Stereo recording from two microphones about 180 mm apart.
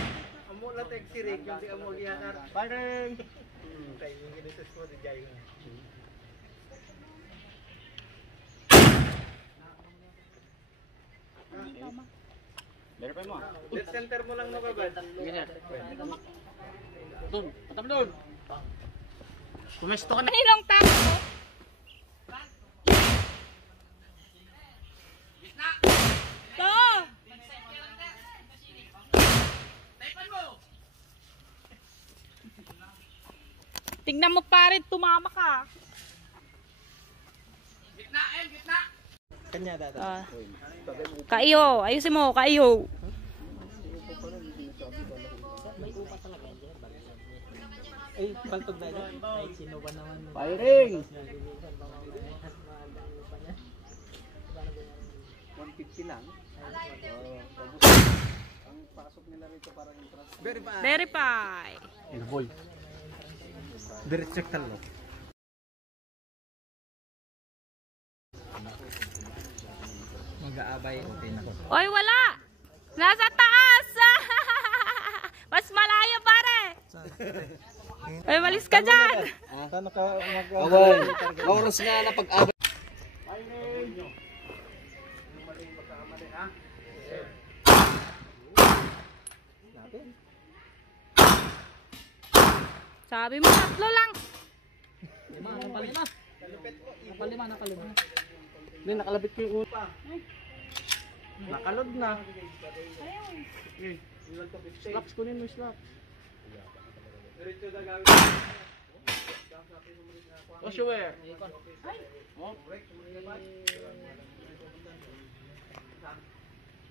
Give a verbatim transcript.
Amo lang tayong sirig yung di amo giyanar. Parang tayo yung ginisus mo di jayo nga. Dari pa mo? Dead center mo lang mababad. Doon, patap doon. Pumesto ka na. Anong tango? Go! Tingnan mo pa rin, tumama ka. Gitna, eh, gitna. Kanya data. Uh, kaiyo, ayusin mo, kaiyo. Ay, paltog na dyan. Ay, sino ba naman? Firing! one fifty lang. Ang pasok nila rito parang verify. Verify. Elboy. Direct check talo. Mag-aabay, okay na ko. Oy, wala! Nasa taas! Mas malayo pare! Oy, malis ka dyan! Saan ka mag-aabay? Oras nga na pag-aabay. Sabi mo, tatlo lang! Lima, napalima! Napalima, napalima. Hindi, nakalabit ko yung upa. Nakalod na. Slaps, kunin mo yung slaps. What's your wear?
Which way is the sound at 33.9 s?
70° left (ahead or behind).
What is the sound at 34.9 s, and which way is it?
A woman's voice, 40° left (ahead or behind).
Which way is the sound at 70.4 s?
55° right (ahead or behind).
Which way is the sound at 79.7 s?
45° right (ahead or behind).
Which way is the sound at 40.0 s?
Centre (ahead or behind).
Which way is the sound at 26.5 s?
40° left (ahead or behind).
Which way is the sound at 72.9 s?
5° left (ahead or behind).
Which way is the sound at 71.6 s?
5° left (ahead or behind).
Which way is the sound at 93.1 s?
20° left (ahead or behind).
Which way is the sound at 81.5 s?
55° left (ahead or behind).